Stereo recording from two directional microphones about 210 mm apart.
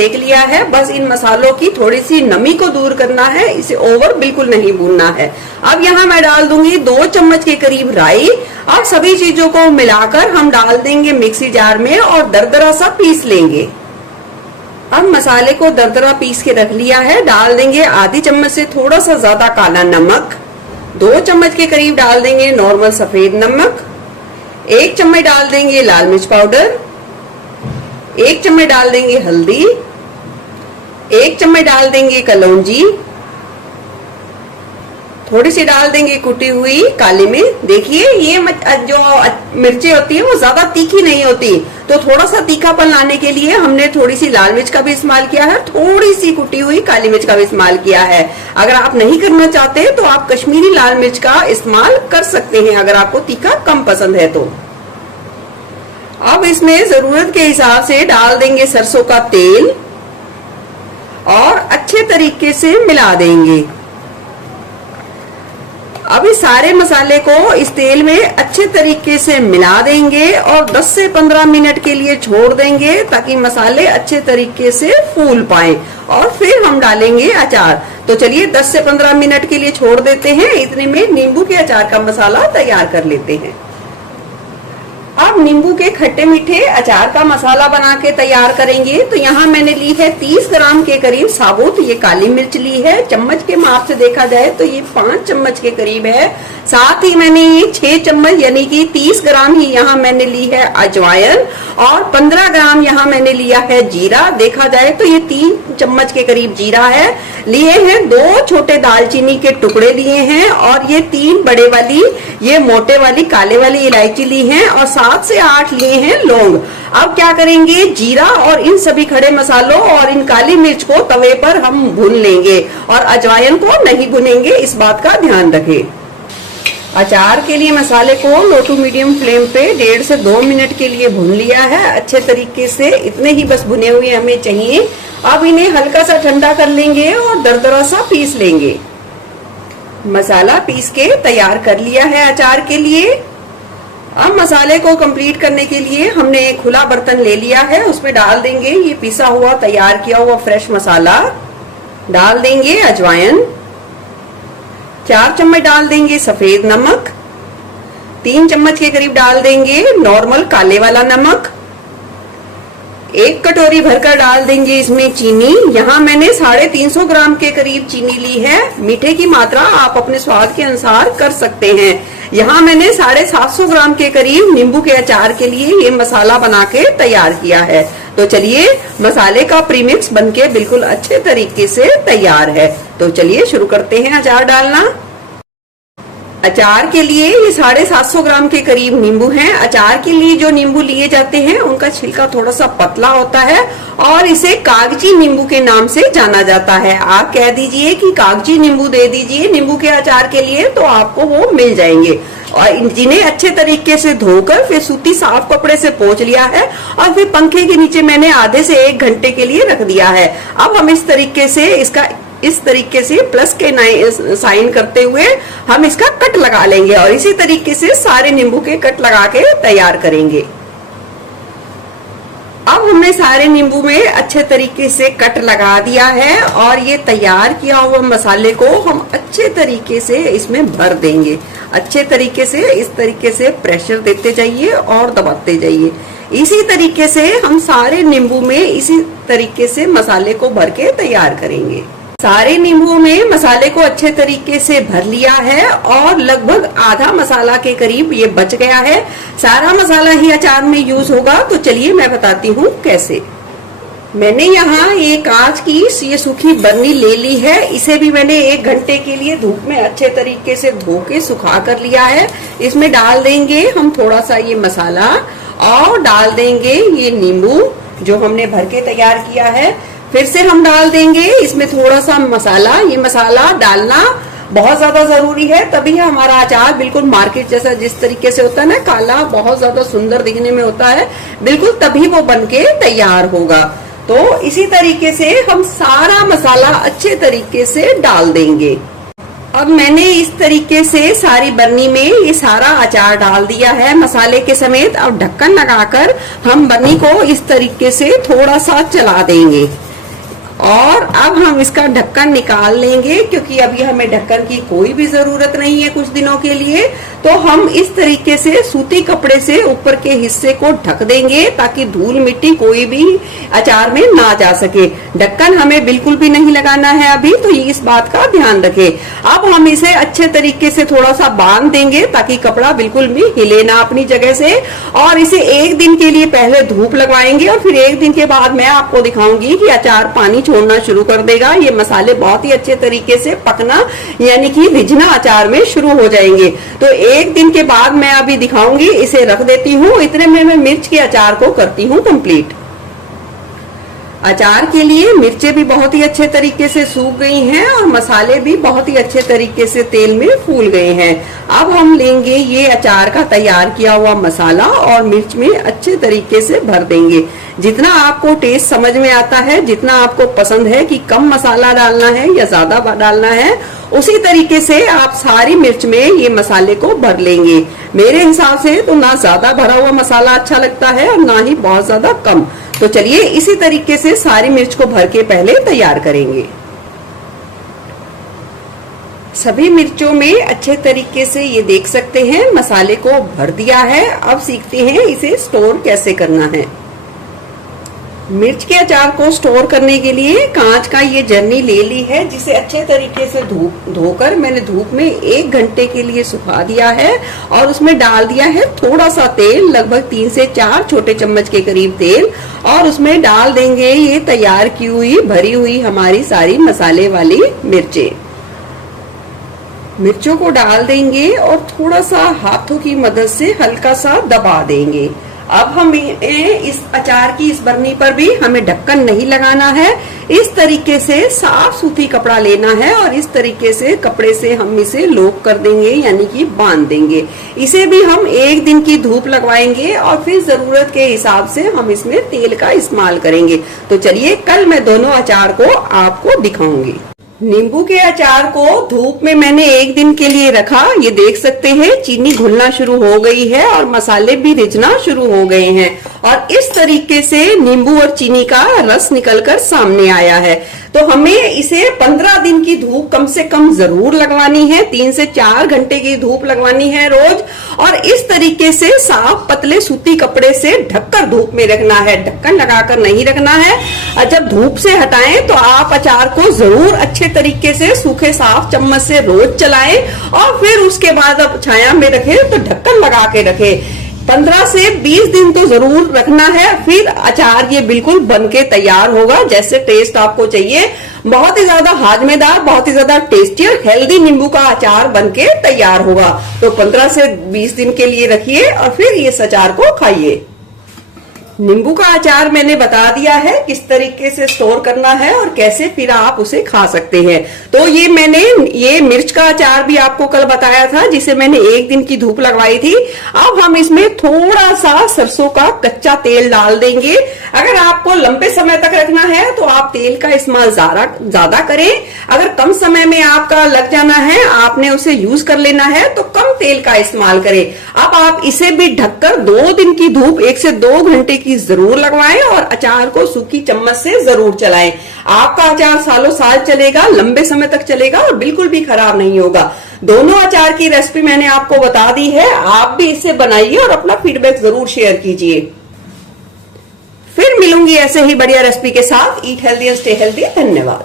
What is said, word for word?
देख लिया है। बस इन मसालों की थोड़ी सी नमी को दूर करना है, इसे ओवर बिल्कुल नहीं भूनना है। अब यहाँ मैं डाल दूंगी दो चम्मच के करीब राई। अब सभी चीजों को मिलाकर हम डाल देंगे मिक्सी जार में और दरदरा सा पीस लेंगे। अब मसाले को दरदरा पीस के रख लिया है। डाल देंगे आधी चम्मच से थोड़ा सा ज्यादा काला नमक, दो चम्मच के करीब डाल देंगे नॉर्मल सफेद नमक, एक चम्मच डाल देंगे लाल मिर्च पाउडर, एक चम्मच डाल देंगे हल्दी, एक चम्मच डाल देंगे कलौंजी, थोड़ी सी डाल देंगे कुटी हुई काली मिर्च। देखिए ये जो मिर्ची होती है वो ज्यादा तीखी नहीं होती, तो थोड़ा सा तीखापन लाने के लिए हमने थोड़ी सी लाल मिर्च का भी इस्तेमाल किया है, थोड़ी सी कुटी हुई काली मिर्च का भी इस्तेमाल किया है। अगर आप नहीं करना चाहते तो आप कश्मीरी लाल मिर्च का इस्तेमाल कर सकते हैं, अगर आपको तीखा कम पसंद है तो। अब इसमें जरूरत के हिसाब से डाल देंगे सरसों का तेल और अच्छे तरीके से मिला देंगे। अब इस सारे मसाले को इस तेल में अच्छे तरीके से मिला देंगे और दस से पंद्रह मिनट के लिए छोड़ देंगे ताकि मसाले अच्छे तरीके से फूल पाएं और फिर हम डालेंगे अचार। तो चलिए दस से पंद्रह मिनट के लिए छोड़ देते हैं। इतने में नींबू के अचार का मसाला तैयार कर लेते हैं। अब नींबू के खट्टे मीठे अचार का मसाला बना के तैयार करेंगे। तो यहाँ मैंने ली है तीस ग्राम के करीब साबुत ये काली मिर्च ली है। चम्मच के माप से देखा जाए तो ये पांच चम्मच के करीब है। साथ ही मैंने ये छह चम्मच यानी कि तीस ग्राम ही यहाँ मैंने ली है अजवाइन और पंद्रह ग्राम यहाँ मैंने लिया है जीरा। देखा जाए तो ये तीन चम्मच के करीब जीरा है। लिए हैं दो छोटे दालचीनी के टुकड़े लिए हैं और ये तीन बड़े वाली ये मोटे वाली काले वाली इलायची ली है और सात से आठ लिए हैं लौंग। अब क्या करेंगे, जीरा और इन सभी खड़े मसालों और इन काली मिर्च को तवे पर हम भून लेंगे और अजवाइन को नहीं भुनेंगे, इस बात का ध्यान रखें। अचार के लिए मसाले को लो टू मीडियम फ्लेम पे डेढ़ से दो मिनट के लिए भून लिया है अच्छे तरीके से। इतने ही बस भुने हुए हमें चाहिए। अब इन्हें हल्का सा ठंडा कर लेंगे और दरदरा सा पीस लेंगे। मसाला पीस के तैयार कर लिया है अचार के लिए। अब मसाले को कंप्लीट करने के लिए हमने एक खुला बर्तन ले लिया है, उसमें डाल देंगे ये पिसा हुआ तैयार किया हुआ फ्रेश मसाला, डाल देंगे अजवाइन, चार चम्मच डाल देंगे सफेद नमक, तीन चम्मच के करीब डाल देंगे नॉर्मल काले वाला नमक, एक कटोरी भरकर डाल देंगे इसमें चीनी। यहाँ मैंने साढ़े तीन सौ ग्राम के करीब चीनी ली है। मीठे की मात्रा आप अपने स्वाद के अनुसार कर सकते हैं। यहाँ मैंने साढ़े सात सौ ग्राम के करीब नींबू के अचार के लिए ये मसाला बना के तैयार किया है। तो चलिए मसाले का प्रीमिक्स बनके बिल्कुल अच्छे तरीके से तैयार है। तो चलिए शुरू करते हैं अचार डालना। अचार के लिए ये साढ़े सात सौ ग्राम के करीब नींबू हैं। अचार के लिए जो नींबू लिए जाते हैं उनका छिलका थोड़ा सा पतला होता है और इसे कागजी नींबू के नाम से जाना जाता है। आप कह दीजिए कि कागजी नींबू दे दीजिए नींबू के अचार के लिए तो आपको वो मिल जाएंगे। और जिन्हें अच्छे तरीके से धोकर फिर सूती साफ कपड़े से पोंछ लिया है और फिर पंखे के नीचे मैंने आधे से एक घंटे के लिए रख दिया है। अब हम इस तरीके से इसका इस तरीके से प्लस के साइन करते हुए हम इसका कट लगा लेंगे और इसी तरीके से सारे नींबू के कट लगा के तैयार करेंगे। अब हमने सारे नींबू में अच्छे तरीके से कट लगा दिया है और ये तैयार किया हुआ मसाले को हम अच्छे तरीके से इसमें भर देंगे। अच्छे तरीके से इस तरीके से प्रेशर देते जाइए और दबाते जाइए। इसी तरीके से हम सारे नींबू में इसी तरीके से मसाले को भर के तैयार करेंगे। सारे नींबू में मसाले को अच्छे तरीके से भर लिया है और लगभग आधा मसाला के करीब ये बच गया है। सारा मसाला ही अचार में यूज होगा। तो चलिए मैं बताती हूँ कैसे। मैंने यहाँ ये कांच की ये सूखी बर्नी ले ली है। इसे भी मैंने एक घंटे के लिए धूप में अच्छे तरीके से धो के सुखा कर लिया है। इसमें डाल देंगे हम थोड़ा सा ये मसाला और डाल देंगे ये नींबू जो हमने भर के तैयार किया है। फिर से हम डाल देंगे इसमें थोड़ा सा मसाला। ये मसाला डालना बहुत ज्यादा जरूरी है, तभी हमारा अचार बिल्कुल मार्केट जैसा जिस तरीके से होता है ना काला बहुत ज्यादा सुंदर दिखने में होता है, बिल्कुल तभी वो बनके तैयार होगा। तो इसी तरीके से हम सारा मसाला अच्छे तरीके से डाल देंगे। अब मैंने इस तरीके से सारी बर्नी में ये सारा अचार डाल दिया है मसाले के समेत। अब ढक्कन लगाकर हम बर्नी को इस तरीके से थोड़ा सा चला देंगे और अब हम इसका ढक्कन निकाल लेंगे, क्योंकि अभी हमें ढक्कन की कोई भी जरूरत नहीं है कुछ दिनों के लिए। तो हम इस तरीके से सूती कपड़े से ऊपर के हिस्से को ढक देंगे ताकि धूल मिट्टी कोई भी अचार में ना जा सके। ढक्कन हमें बिल्कुल भी नहीं लगाना है अभी, तो इस बात का ध्यान रखें। अब हम इसे अच्छे तरीके से थोड़ा सा बांध देंगे ताकि कपड़ा बिल्कुल भी हिले ना अपनी जगह से, और इसे एक दिन के लिए पहले धूप लगवाएंगे और फिर एक दिन के बाद मैं आपको दिखाऊंगी कि अचार पानी छोड़ना शुरू कर देगा। ये मसाले बहुत ही अच्छे तरीके से पकना यानी कि रिझना अचार में शुरू हो जाएंगे। तो एक दिन के बाद मैं अभी दिखाऊंगी। इसे रख देती हूँ। इतने में मैं मिर्च के अचार को करती हूँ कंप्लीट। अचार के लिए मिर्चें भी बहुत ही अच्छे तरीके से सूख गई हैं और मसाले भी बहुत ही अच्छे तरीके से तेल में फूल गए हैं। अब हम लेंगे ये अचार का तैयार किया हुआ मसाला और मिर्च में अच्छे तरीके से भर देंगे। जितना आपको टेस्ट समझ में आता है, जितना आपको पसंद है कि कम मसाला डालना है या ज्यादा डालना है, उसी तरीके से आप सारी मिर्च में ये मसाले को भर लेंगे। मेरे हिसाब से तो ना ज्यादा भरा हुआ मसाला अच्छा लगता है और ना ही बहुत ज्यादा कम। तो चलिए इसी तरीके से सारी मिर्च को भर के पहले तैयार करेंगे। सभी मिर्चों में अच्छे तरीके से ये देख सकते हैं मसाले को भर दिया है। अब सीखते हैं इसे स्टोर कैसे करना है। मिर्च के अचार को स्टोर करने के लिए कांच का ये जर्नी ले ली है, जिसे अच्छे तरीके से धूप धोकर मैंने धूप में एक घंटे के लिए सुखा दिया है और उसमें डाल दिया है थोड़ा सा तेल, लगभग तीन से चार छोटे चम्मच के करीब तेल, और उसमें डाल देंगे ये तैयार की हुई भरी हुई हमारी सारी मसाले वाली मिर्चें। मिर्चों को डाल देंगे और थोड़ा सा हाथों की मदद से हल्का सा दबा देंगे। अब हमें इस अचार की इस बर्नी पर भी हमें ढक्कन नहीं लगाना है। इस तरीके से साफ सूती कपड़ा लेना है और इस तरीके से कपड़े से हम इसे लॉक कर देंगे यानी कि बांध देंगे। इसे भी हम एक दिन की धूप लगवाएंगे और फिर जरूरत के हिसाब से हम इसमें तेल का इस्तेमाल करेंगे। तो चलिए कल मैं दोनों अचार को आपको दिखाऊंगी। नींबू के अचार को धूप में मैंने एक दिन के लिए रखा। ये देख सकते हैं चीनी घुलना शुरू हो गई है और मसाले भी रिझना शुरू हो गए हैं और इस तरीके से नींबू और चीनी का रस निकलकर सामने आया है। तो हमें इसे पंद्रह दिन की धूप कम से कम जरूर लगवानी है। तीन से चार घंटे की धूप लगवानी है रोज, और इस तरीके से साफ पतले सूती कपड़े से ढककर धूप में रखना है, ढक्कन लगाकर नहीं रखना है। और जब धूप से हटाएं तो आप अचार को जरूर अच्छे तरीके से सूखे साफ चम्मच से रोज चलाएं और फिर उसके बाद अब छाया में रखें तो ढक्कन लगा के रखें। पंद्रह से बीस दिन तो जरूर रखना है, फिर अचार ये बिल्कुल बनके तैयार होगा जैसे टेस्ट आपको चाहिए। बहुत ही ज्यादा हाजमेदार, बहुत ही ज्यादा टेस्टी और हेल्दी नींबू का अचार बनके तैयार होगा। तो पंद्रह से बीस दिन के लिए रखिए और फिर इस अचार को खाइए। नींबू का अचार मैंने बता दिया है किस तरीके से स्टोर करना है और कैसे फिर आप उसे खा सकते हैं। तो ये मैंने ये मिर्च का अचार भी आपको कल बताया था, जिसे मैंने एक दिन की धूप लगवाई थी। अब हम इसमें थोड़ा सा सरसों का कच्चा तेल डाल देंगे। अगर आपको लंबे समय तक रखना है तो आप तेल का इस्तेमाल ज्यादा ज्यादा करें। अगर कम समय में आपका लग जाना है, आपने उसे यूज कर लेना है, तो कम तेल का इस्तेमाल करें। अब आप इसे भी ढककर दो दिन की धूप एक से दो घंटे की जरूर लगवाएं और अचार को सूखी चम्मच से जरूर चलाएं। आपका अचार सालों साल चलेगा, लंबे समय तक चलेगा और बिल्कुल भी खराब नहीं होगा। दोनों अचार की रेसिपी मैंने आपको बता दी है, आप भी इसे बनाइए और अपना फीडबैक जरूर शेयर कीजिए। फिर मिलूंगी ऐसे ही बढ़िया रेसिपी के साथ। Eat healthy and stay healthy. धन्यवाद।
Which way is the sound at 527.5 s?
45° right (ahead or behind).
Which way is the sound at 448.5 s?
50° right (ahead or behind).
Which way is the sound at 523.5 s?
35° right (ahead or behind).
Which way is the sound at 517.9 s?
45° right (ahead or behind).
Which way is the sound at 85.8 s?
45° right (ahead or behind).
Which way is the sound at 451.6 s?
40° right (ahead or behind).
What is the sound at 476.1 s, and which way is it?
A woman's voice, 45° right (ahead or behind).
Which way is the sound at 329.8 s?
45° right (ahead or behind).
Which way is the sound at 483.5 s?
40° right (ahead or behind).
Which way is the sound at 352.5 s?
50° right (ahead or behind).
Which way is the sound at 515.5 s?
45° right (ahead or behind).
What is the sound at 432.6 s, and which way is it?
Speech, 45° right (ahead or behind).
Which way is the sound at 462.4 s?
45° right (ahead or behind).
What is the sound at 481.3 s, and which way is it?
A woman's voice, 35° right (ahead or behind).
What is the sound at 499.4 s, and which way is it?
A woman's voice, 45° right (ahead or behind).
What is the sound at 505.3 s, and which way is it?
A woman's voice, 40° right (ahead or behind).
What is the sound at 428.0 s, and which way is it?
Speech, 50° right (ahead or behind).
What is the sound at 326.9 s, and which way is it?
A woman's voice, 45° right (ahead or behind).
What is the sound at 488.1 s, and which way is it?
A woman's voice, 40° right (ahead or behind).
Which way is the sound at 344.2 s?
50° right (ahead or behind).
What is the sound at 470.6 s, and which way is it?
A woman's voice, 45° right (ahead or behind).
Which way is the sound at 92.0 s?
45° right (ahead or behind).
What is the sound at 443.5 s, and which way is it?
Speech, 45° right (ahead or behind).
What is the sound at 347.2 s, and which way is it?
A woman's voice, 50° right (ahead or behind).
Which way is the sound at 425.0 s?
45° right (ahead or behind).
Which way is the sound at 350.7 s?
50° right (ahead or behind).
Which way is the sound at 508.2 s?
35° right (ahead or behind).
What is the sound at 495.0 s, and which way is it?
A woman's voice, 40° right (ahead or behind).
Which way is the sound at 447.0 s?
50° right (ahead or behind).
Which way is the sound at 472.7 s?
35° right (ahead or behind).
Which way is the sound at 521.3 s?
45° right (ahead or behind).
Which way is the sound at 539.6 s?
35° right (ahead or behind).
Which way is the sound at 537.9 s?
50° right (ahead or behind).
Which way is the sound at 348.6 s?
45° right (ahead or behind).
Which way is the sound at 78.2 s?
45° right (ahead or behind).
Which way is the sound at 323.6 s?
40° right (ahead or behind).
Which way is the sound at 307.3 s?
45° right (ahead or behind).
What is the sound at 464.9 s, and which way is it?
A woman's voice, 45° right (ahead or behind).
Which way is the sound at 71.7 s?
45° right (ahead or behind).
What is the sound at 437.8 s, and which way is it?
A woman's voice, 40° right (ahead or behind).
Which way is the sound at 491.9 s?
45° right (ahead or behind).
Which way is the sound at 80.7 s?
45° right (ahead or behind).